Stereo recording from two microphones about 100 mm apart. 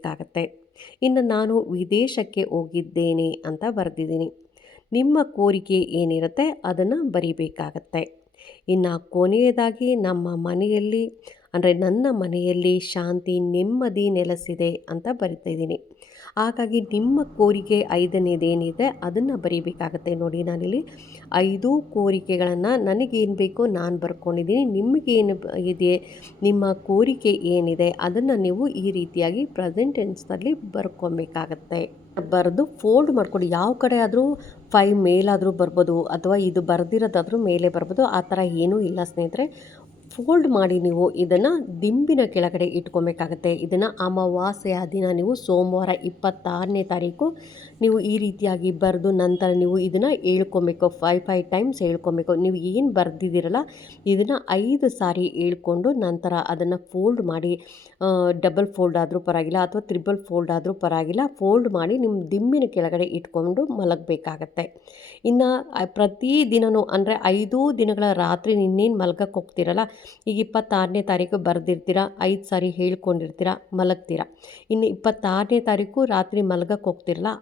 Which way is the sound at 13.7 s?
35° left (ahead or behind).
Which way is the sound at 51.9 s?
30° left (ahead or behind).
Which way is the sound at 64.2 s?
50° left (ahead or behind).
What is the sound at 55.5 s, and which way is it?
A woman's voice, 35° left (ahead or behind).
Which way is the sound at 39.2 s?
30° left (ahead or behind).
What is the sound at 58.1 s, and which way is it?
Speech, 45° left (ahead or behind).